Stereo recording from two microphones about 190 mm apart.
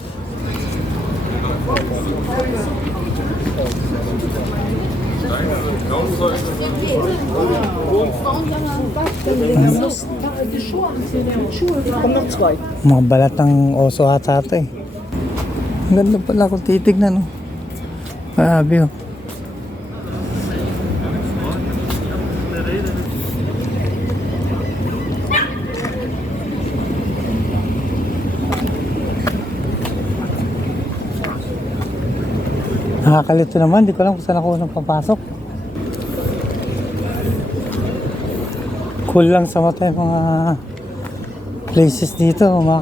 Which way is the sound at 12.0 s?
65° left (ahead or behind).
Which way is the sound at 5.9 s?
25° left (ahead or behind).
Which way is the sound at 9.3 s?
35° left (ahead or behind).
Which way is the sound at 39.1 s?
10° left (ahead or behind).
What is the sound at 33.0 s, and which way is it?
Speech, 15° left (ahead or behind).